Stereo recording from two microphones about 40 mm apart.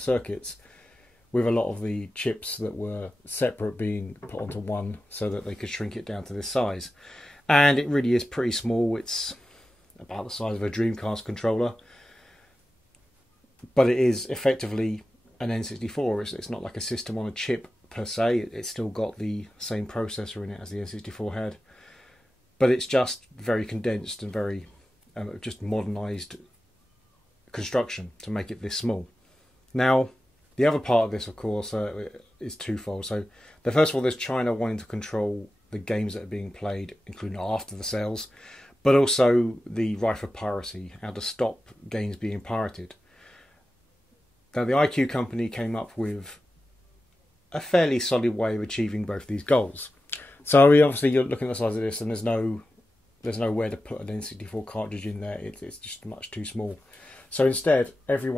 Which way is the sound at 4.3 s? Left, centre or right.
Left.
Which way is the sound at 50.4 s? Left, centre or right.
Left.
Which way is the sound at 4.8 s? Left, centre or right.
Left.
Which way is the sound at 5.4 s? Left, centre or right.
Centre.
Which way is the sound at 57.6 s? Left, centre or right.
Left.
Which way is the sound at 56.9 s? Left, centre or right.
Left.